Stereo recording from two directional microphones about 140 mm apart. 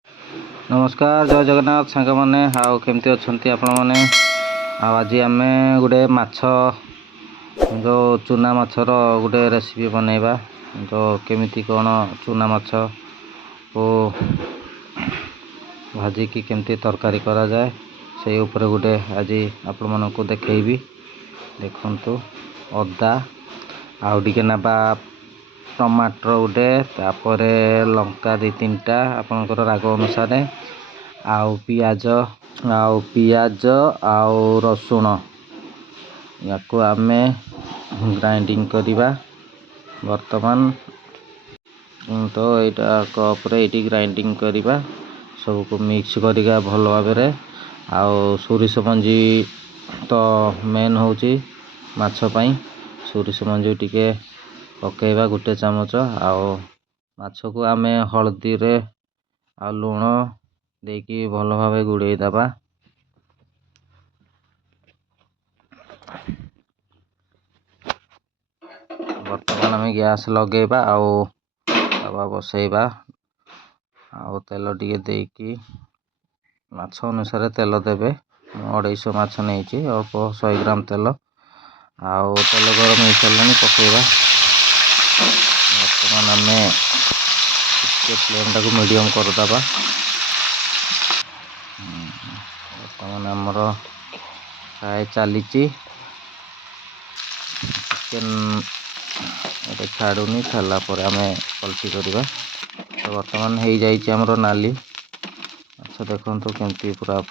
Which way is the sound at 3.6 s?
25° right (ahead or behind).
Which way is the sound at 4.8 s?
40° right (ahead or behind).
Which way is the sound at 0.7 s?
35° right (ahead or behind).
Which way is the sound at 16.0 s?
40° right (ahead or behind).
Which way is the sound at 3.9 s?
Centre (ahead or behind).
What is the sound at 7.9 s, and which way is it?
Speech, 35° right (ahead or behind).